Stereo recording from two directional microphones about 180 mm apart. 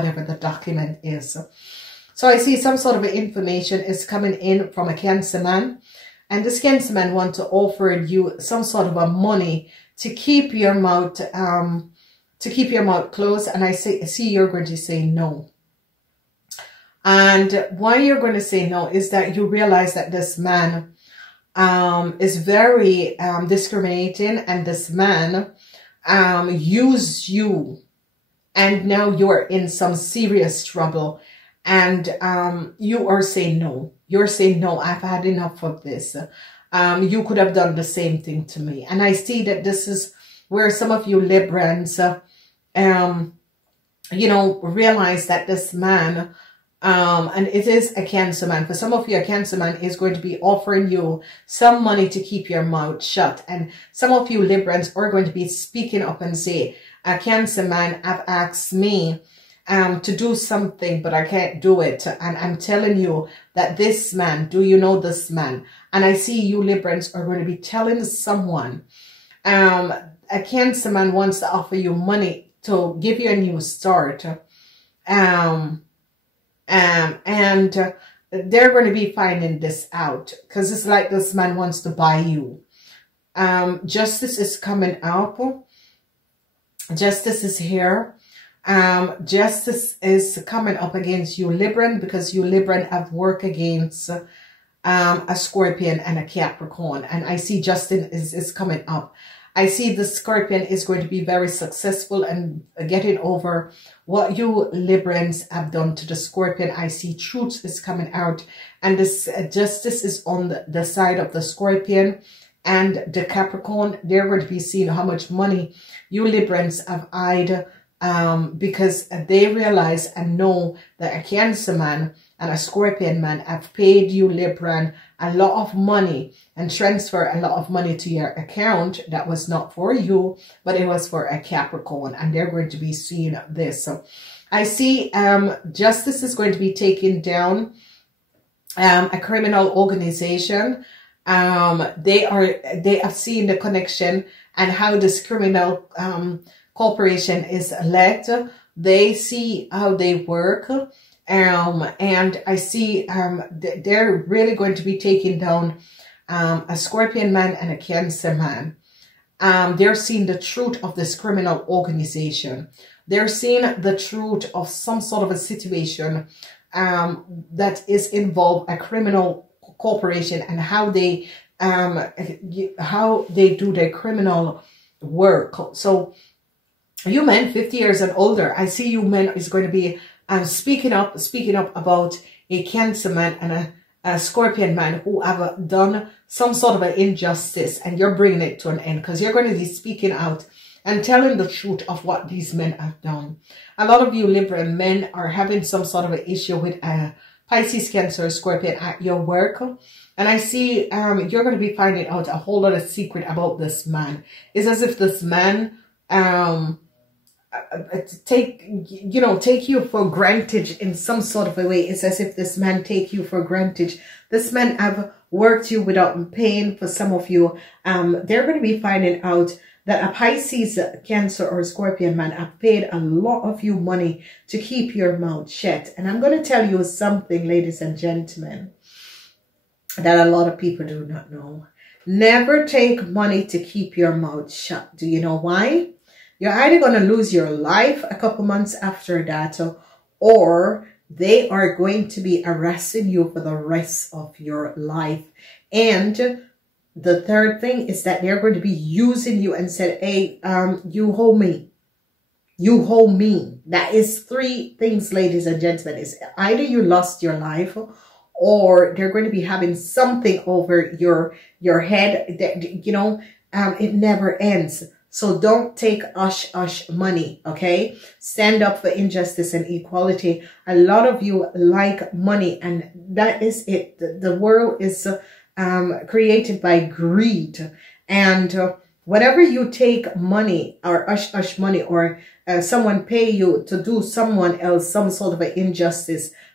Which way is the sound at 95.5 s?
25° left (ahead or behind).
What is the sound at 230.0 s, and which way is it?
A woman's voice, centre (ahead or behind).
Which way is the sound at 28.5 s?
25° left (ahead or behind).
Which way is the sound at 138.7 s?
25° left (ahead or behind).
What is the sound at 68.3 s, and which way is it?
Speech, 25° left (ahead or behind).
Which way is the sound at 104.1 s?
25° left (ahead or behind).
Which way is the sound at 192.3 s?
30° left (ahead or behind).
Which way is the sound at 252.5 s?
5° left (ahead or behind).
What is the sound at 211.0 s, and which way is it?
Speech, centre (ahead or behind).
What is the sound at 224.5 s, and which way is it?
A woman's voice, 5° left (ahead or behind).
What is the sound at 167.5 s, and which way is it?
Speech, 25° left (ahead or behind).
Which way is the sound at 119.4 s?
25° left (ahead or behind).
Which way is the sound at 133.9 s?
25° left (ahead or behind).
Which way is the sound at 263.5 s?
Centre (ahead or behind).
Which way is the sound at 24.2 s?
25° left (ahead or behind).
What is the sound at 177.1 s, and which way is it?
Speech, 25° left (ahead or behind).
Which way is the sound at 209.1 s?
30° left (ahead or behind).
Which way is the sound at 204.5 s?
25° left (ahead or behind).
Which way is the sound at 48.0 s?
25° left (ahead or behind).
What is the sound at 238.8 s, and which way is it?
A woman's voice, centre (ahead or behind).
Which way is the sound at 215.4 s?
5° left (ahead or behind).